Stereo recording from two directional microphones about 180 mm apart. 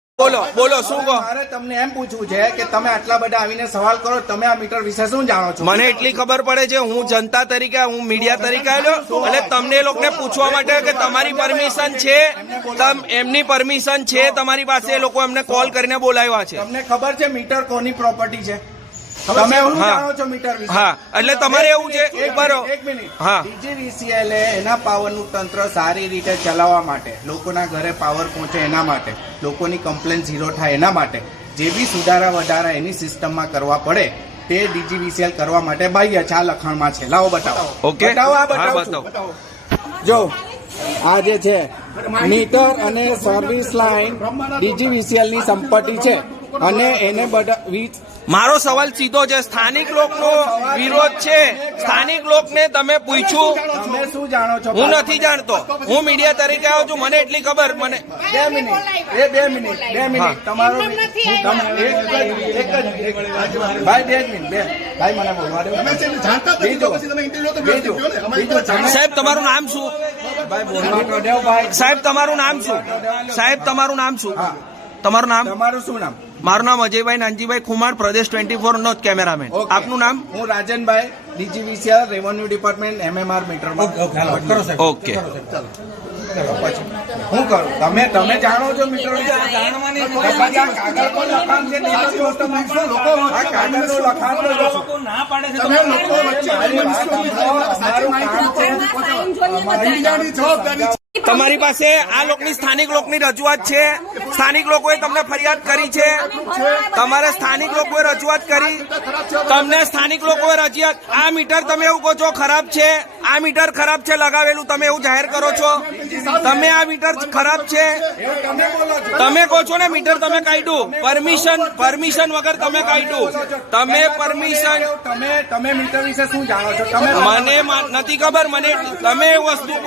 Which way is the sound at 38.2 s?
Centre (ahead or behind).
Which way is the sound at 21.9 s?
15° right (ahead or behind).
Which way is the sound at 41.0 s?
30° left (ahead or behind).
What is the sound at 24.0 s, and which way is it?
A man's voice, 15° right (ahead or behind).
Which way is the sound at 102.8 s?
20° right (ahead or behind).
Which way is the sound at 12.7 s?
15° right (ahead or behind).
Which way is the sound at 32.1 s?
20° right (ahead or behind).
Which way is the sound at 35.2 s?
20° right (ahead or behind).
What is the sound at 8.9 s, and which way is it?
A man's voice, centre (ahead or behind).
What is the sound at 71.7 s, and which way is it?
A man's voice, 15° right (ahead or behind).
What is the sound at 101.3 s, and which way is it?
A man's voice, 50° right (ahead or behind).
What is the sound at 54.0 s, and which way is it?
A man's voice, 20° right (ahead or behind).